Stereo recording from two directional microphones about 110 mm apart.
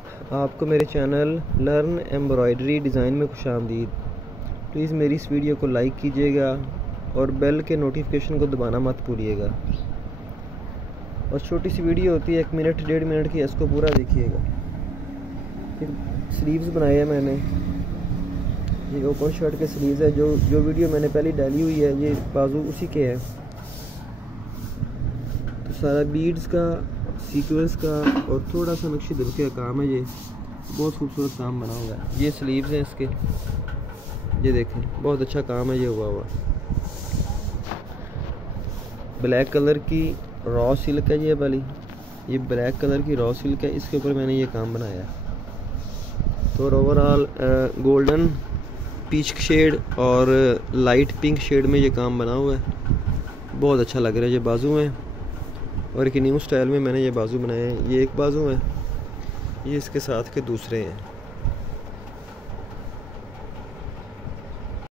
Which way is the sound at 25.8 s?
Centre (ahead or behind).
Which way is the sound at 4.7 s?
25° right (ahead or behind).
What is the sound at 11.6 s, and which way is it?
Speech, 25° right (ahead or behind).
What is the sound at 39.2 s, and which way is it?
Speech, 20° right (ahead or behind).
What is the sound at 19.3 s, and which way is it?
Speech, 10° right (ahead or behind).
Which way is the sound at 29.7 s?
15° right (ahead or behind).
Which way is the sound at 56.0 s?
10° right (ahead or behind).